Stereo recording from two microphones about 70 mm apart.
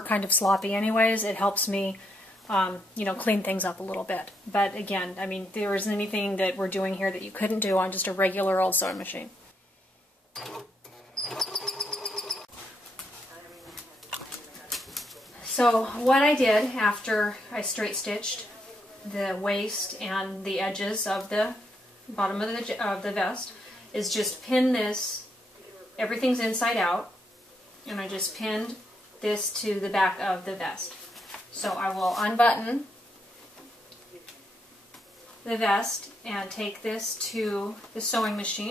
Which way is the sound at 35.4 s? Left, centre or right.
Centre.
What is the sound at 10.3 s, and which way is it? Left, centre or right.
Cash register, centre.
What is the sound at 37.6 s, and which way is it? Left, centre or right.
Speech, centre.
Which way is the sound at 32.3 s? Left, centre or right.
Left.